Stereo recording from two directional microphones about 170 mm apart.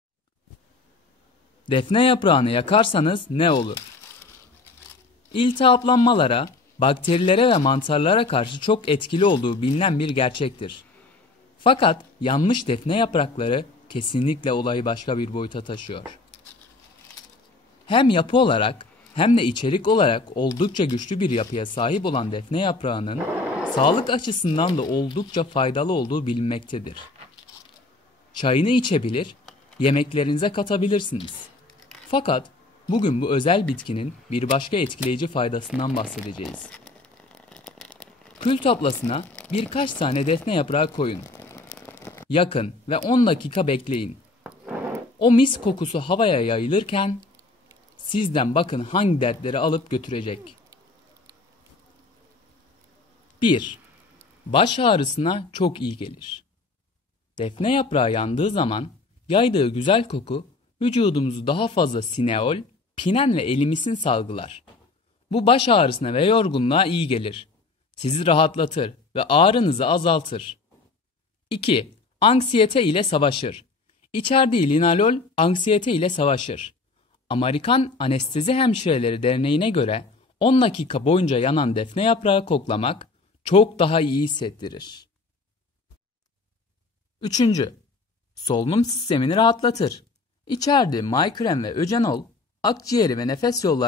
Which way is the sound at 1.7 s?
30° left (ahead or behind).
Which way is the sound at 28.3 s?
30° left (ahead or behind).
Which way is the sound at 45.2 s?
30° left (ahead or behind).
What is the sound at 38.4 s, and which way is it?
Speech, 30° left (ahead or behind).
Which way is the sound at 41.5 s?
15° left (ahead or behind).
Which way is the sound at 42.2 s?
30° left (ahead or behind).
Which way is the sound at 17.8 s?
30° left (ahead or behind).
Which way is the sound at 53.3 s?
25° left (ahead or behind).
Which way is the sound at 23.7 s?
30° left (ahead or behind).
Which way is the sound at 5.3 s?
30° left (ahead or behind).